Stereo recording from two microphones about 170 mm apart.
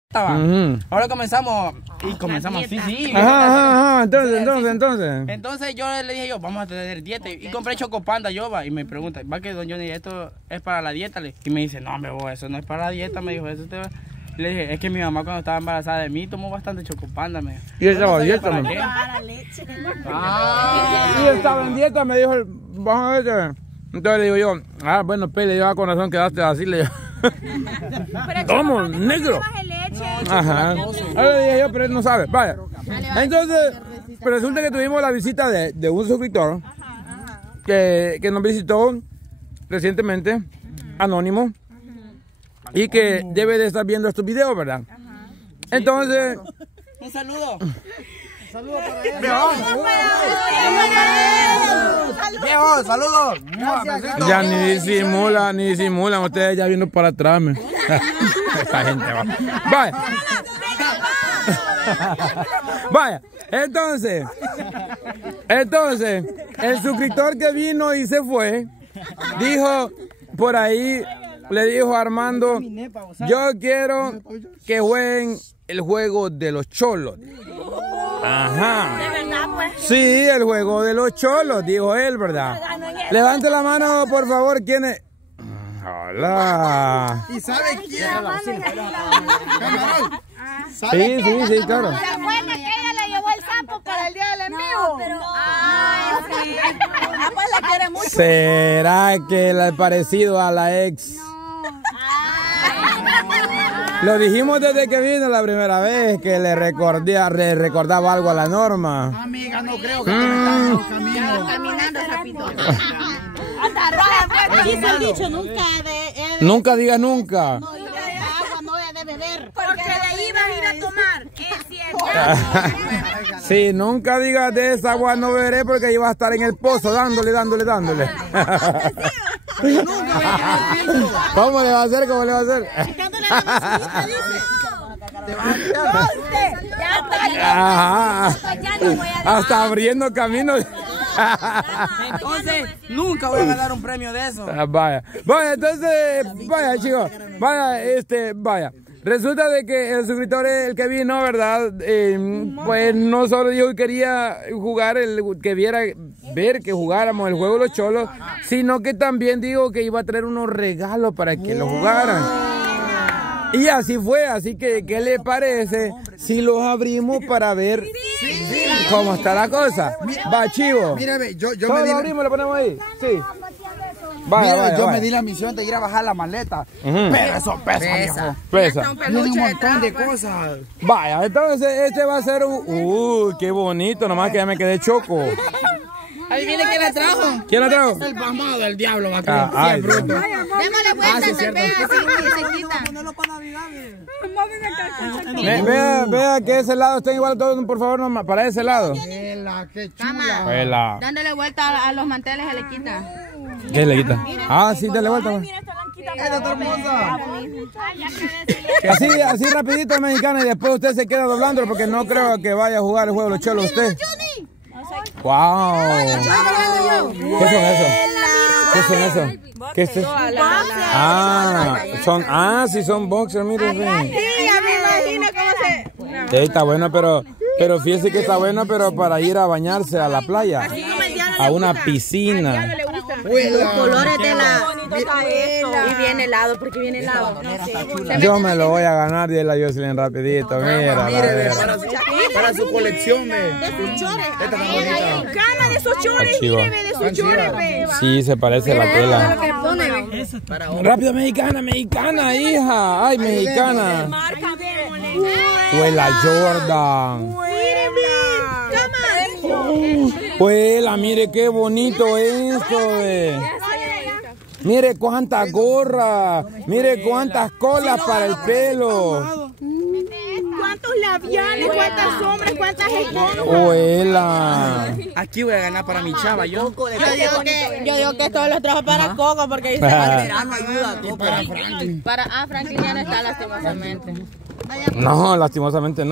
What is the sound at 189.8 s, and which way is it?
Speech, 80° left.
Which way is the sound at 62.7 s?
10° right (ahead or behind).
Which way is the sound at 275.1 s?
65° right (ahead or behind).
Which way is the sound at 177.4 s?
10° left (ahead or behind).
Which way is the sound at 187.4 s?
35° right (ahead or behind).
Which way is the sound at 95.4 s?
65° left (ahead or behind).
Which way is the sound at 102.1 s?
30° left (ahead or behind).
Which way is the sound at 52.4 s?
25° left (ahead or behind).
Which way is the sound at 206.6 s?
45° right (ahead or behind).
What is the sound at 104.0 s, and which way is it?
Speech, 15° right (ahead or behind).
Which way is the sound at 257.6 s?
90° right.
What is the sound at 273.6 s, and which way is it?
Speech, 30° right (ahead or behind).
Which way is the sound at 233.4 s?
65° right (ahead or behind).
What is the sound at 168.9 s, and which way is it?
A man's voice, 20° right (ahead or behind).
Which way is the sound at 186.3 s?
60° right (ahead or behind).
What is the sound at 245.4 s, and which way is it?
Speech, 90° right.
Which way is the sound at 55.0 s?
15° left (ahead or behind).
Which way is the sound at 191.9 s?
75° left (ahead or behind).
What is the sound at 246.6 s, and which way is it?
Speech, 80° right.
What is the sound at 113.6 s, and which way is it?
Speech, 30° left (ahead or behind).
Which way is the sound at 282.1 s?
90° right.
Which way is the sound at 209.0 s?
25° right (ahead or behind).